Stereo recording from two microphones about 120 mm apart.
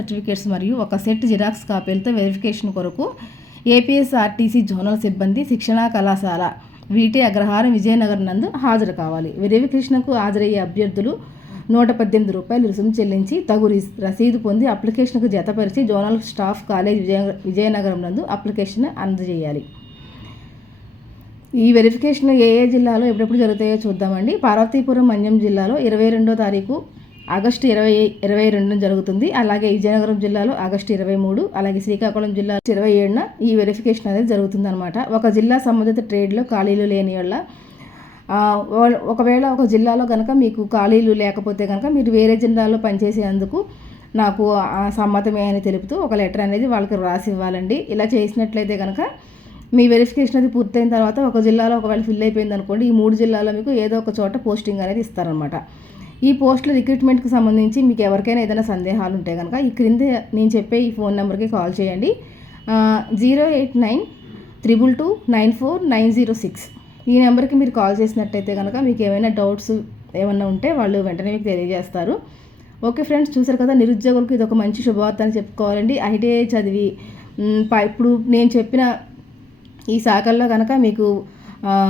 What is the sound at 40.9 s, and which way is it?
A woman's voice, 20° left (ahead or behind).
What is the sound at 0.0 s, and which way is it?
A woman's voice, 20° left (ahead or behind).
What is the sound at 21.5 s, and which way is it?
Speech, 20° left (ahead or behind).